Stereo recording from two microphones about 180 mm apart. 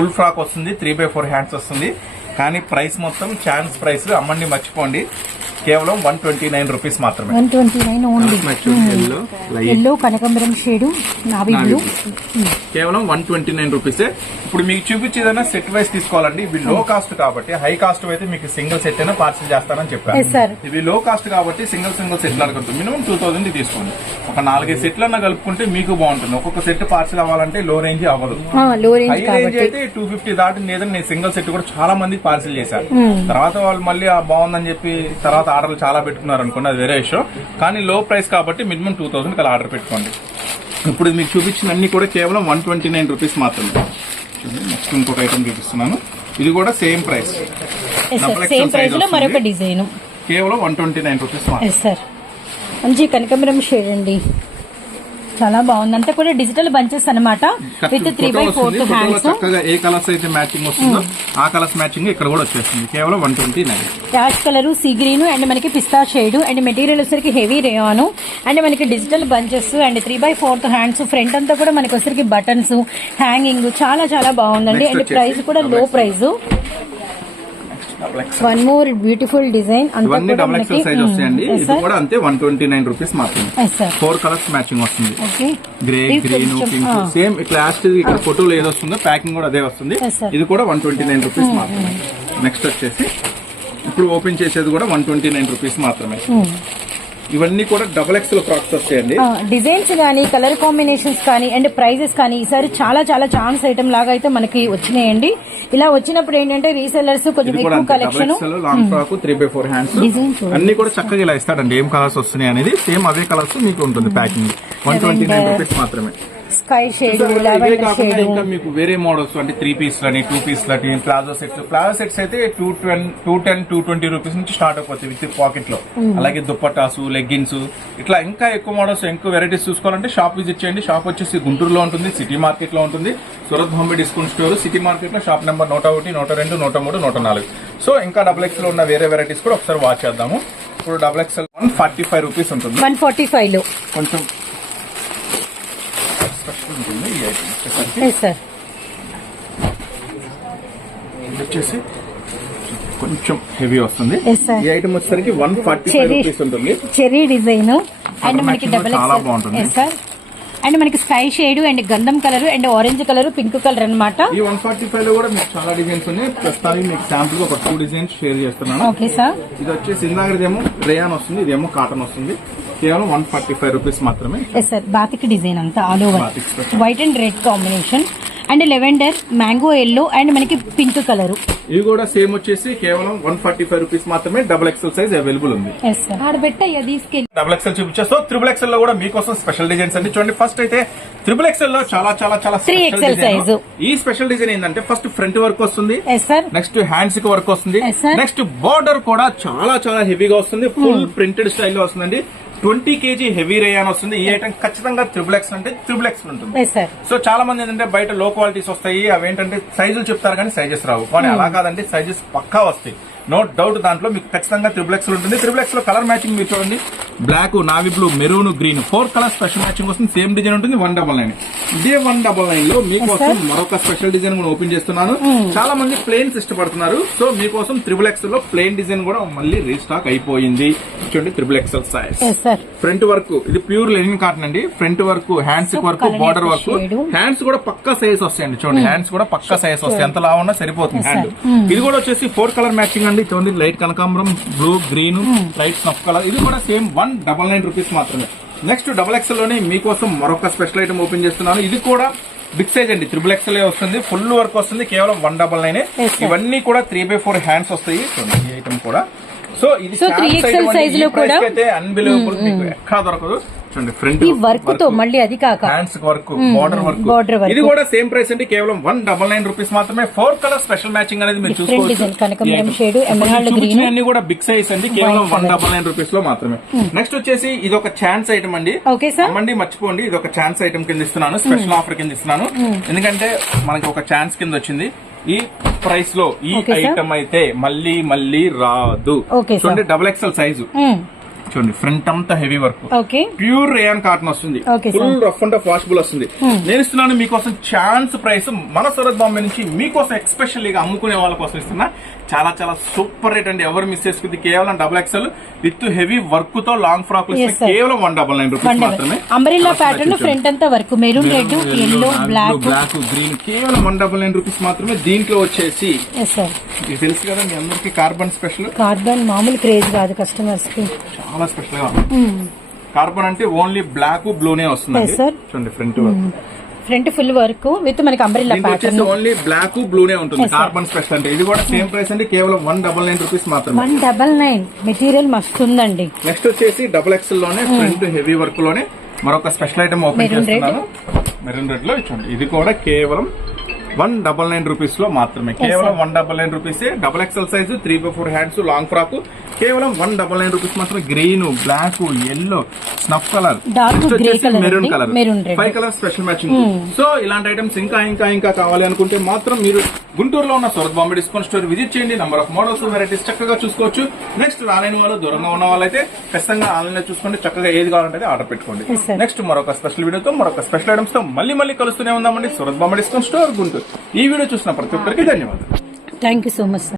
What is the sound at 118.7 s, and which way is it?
A man's voice, 10° right (ahead or behind).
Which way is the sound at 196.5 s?
20° left (ahead or behind).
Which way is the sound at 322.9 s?
Centre (ahead or behind).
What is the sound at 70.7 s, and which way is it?
Speech, 5° left (ahead or behind).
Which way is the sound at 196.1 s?
Centre (ahead or behind).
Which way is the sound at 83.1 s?
Centre (ahead or behind).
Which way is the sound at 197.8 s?
5° right (ahead or behind).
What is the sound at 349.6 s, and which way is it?
Speech, 15° left (ahead or behind).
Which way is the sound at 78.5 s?
20° left (ahead or behind).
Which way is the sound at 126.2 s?
5° left (ahead or behind).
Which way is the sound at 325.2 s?
15° left (ahead or behind).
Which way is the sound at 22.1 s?
10° left (ahead or behind).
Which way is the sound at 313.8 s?
10° left (ahead or behind).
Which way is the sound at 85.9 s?
25° left (ahead or behind).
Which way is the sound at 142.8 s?
10° left (ahead or behind).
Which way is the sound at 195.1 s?
20° left (ahead or behind).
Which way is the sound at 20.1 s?
10° left (ahead or behind).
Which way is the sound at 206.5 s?
Centre (ahead or behind).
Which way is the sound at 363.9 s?
55° right (ahead or behind).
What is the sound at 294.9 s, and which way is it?
A woman's voice, 10° right (ahead or behind).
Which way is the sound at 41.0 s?
Centre (ahead or behind).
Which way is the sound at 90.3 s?
10° left (ahead or behind).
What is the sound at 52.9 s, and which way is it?
Speech, 5° left (ahead or behind).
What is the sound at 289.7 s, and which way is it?
A woman's voice, centre (ahead or behind).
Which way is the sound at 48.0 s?
15° right (ahead or behind).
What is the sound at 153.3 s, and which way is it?
Speech, 5° left (ahead or behind).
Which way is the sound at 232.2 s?
10° left (ahead or behind).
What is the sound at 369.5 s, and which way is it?
Speech, 15° left (ahead or behind).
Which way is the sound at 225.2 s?
10° left (ahead or behind).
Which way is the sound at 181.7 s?
25° left (ahead or behind).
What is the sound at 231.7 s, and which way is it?
Speech, centre (ahead or behind).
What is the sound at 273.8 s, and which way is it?
Speech, 35° left (ahead or behind).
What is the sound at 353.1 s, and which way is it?
Speech, 15° left (ahead or behind).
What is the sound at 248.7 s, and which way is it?
Speech, 10° left (ahead or behind).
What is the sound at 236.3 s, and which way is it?
Speech, 10° left (ahead or behind).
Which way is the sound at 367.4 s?
10° left (ahead or behind).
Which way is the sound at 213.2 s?
10° left (ahead or behind).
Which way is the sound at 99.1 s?
10° left (ahead or behind).